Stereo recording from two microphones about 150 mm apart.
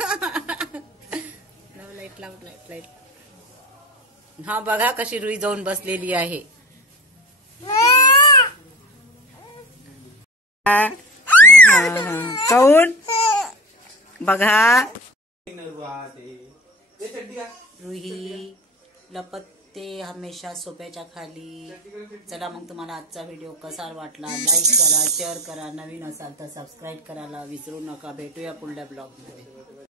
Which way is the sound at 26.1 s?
20° right (ahead or behind).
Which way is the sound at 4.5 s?
10° right (ahead or behind).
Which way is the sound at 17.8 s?
Centre (ahead or behind).